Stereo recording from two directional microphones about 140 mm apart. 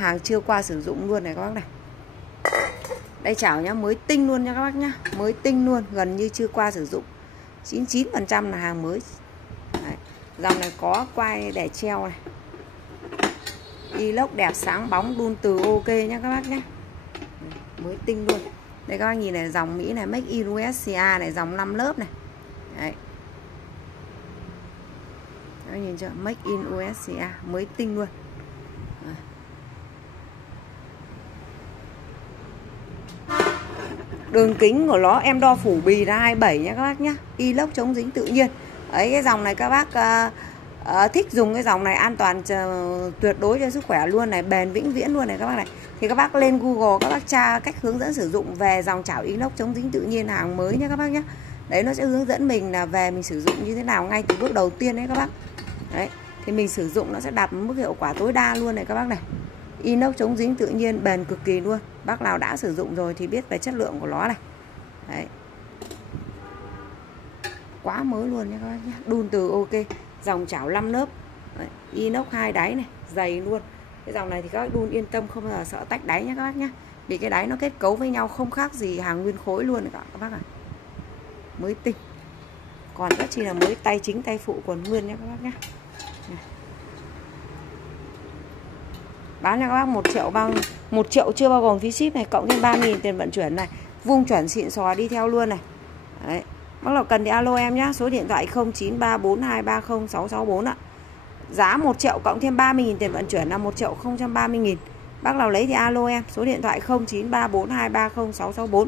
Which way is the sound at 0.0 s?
20° left (ahead or behind).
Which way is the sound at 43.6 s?
25° left (ahead or behind).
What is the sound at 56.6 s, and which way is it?
A woman's voice, 25° left (ahead or behind).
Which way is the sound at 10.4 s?
30° left (ahead or behind).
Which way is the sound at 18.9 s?
25° left (ahead or behind).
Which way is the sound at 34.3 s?
25° left (ahead or behind).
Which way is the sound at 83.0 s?
20° left (ahead or behind).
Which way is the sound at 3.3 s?
30° left (ahead or behind).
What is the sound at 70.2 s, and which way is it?
A woman's voice, 35° left (ahead or behind).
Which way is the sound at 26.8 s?
20° left (ahead or behind).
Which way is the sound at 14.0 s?
20° left (ahead or behind).